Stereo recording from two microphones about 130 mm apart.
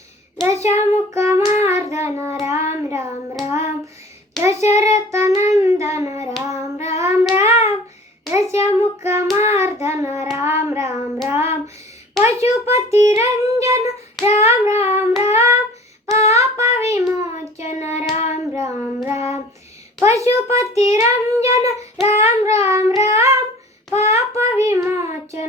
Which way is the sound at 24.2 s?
25° right (ahead or behind).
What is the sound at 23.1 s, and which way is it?
Singing, 25° right (ahead or behind).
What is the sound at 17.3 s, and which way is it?
Child singing, 60° left (ahead or behind).